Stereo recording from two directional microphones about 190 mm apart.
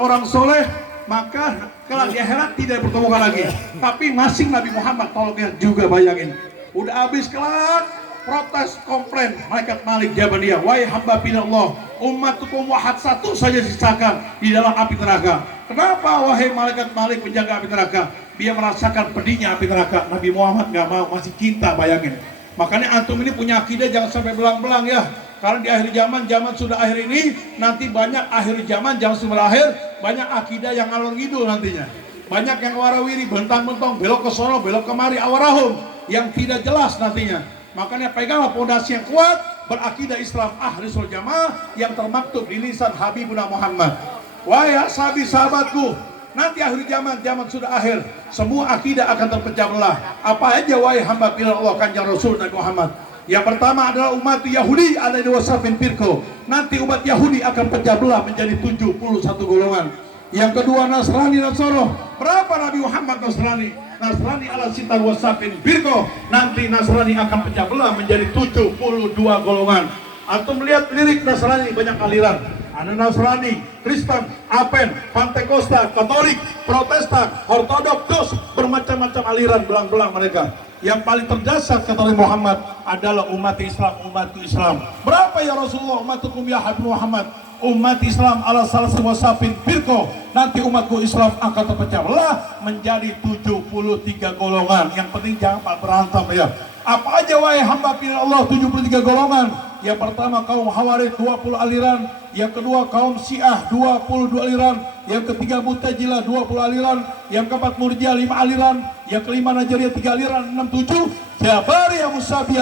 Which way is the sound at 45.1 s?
25° left (ahead or behind).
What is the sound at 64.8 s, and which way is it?
Speech, 10° left (ahead or behind).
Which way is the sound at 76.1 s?
25° right (ahead or behind).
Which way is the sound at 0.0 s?
25° left (ahead or behind).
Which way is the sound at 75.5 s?
45° right (ahead or behind).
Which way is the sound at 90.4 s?
15° right (ahead or behind).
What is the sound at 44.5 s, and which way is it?
A man's voice, 25° left (ahead or behind).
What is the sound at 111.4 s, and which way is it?
A man's voice, 15° right (ahead or behind).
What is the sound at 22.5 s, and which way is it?
A man's voice, 35° left (ahead or behind).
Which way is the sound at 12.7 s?
35° left (ahead or behind).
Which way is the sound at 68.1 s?
25° left (ahead or behind).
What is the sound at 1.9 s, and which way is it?
Speech, 35° left (ahead or behind).